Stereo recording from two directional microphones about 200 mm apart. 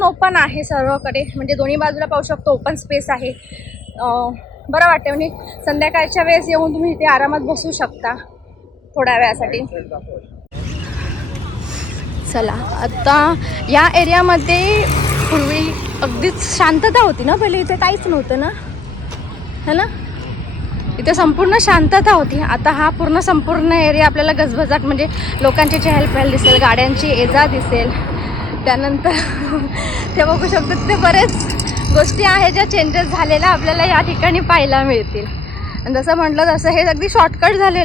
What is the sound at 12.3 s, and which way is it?
Speech, centre (ahead or behind).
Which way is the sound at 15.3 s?
Centre (ahead or behind).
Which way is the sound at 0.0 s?
10° right (ahead or behind).